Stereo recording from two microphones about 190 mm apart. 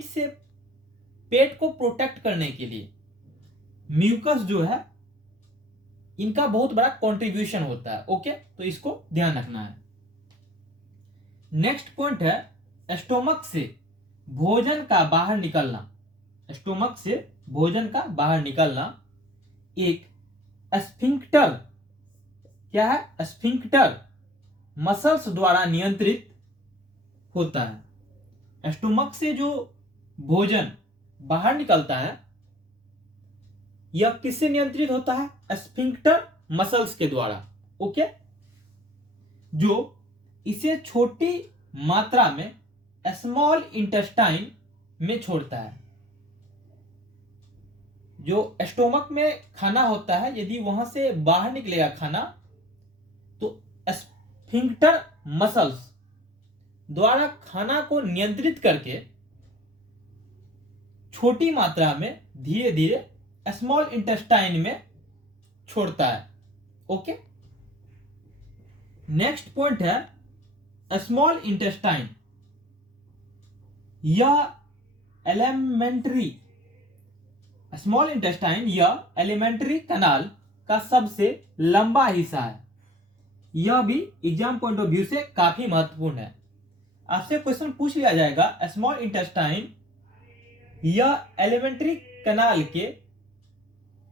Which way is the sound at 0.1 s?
40° right (ahead or behind).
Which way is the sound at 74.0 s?
30° right (ahead or behind).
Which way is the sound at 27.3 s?
30° right (ahead or behind).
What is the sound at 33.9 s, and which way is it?
Speech, 30° right (ahead or behind).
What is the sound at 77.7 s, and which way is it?
Speech, 25° right (ahead or behind).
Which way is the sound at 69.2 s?
30° right (ahead or behind).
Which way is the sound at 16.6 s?
30° right (ahead or behind).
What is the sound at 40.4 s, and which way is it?
Speech, 30° right (ahead or behind).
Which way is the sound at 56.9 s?
35° right (ahead or behind).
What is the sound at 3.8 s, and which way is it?
Speech, 30° right (ahead or behind).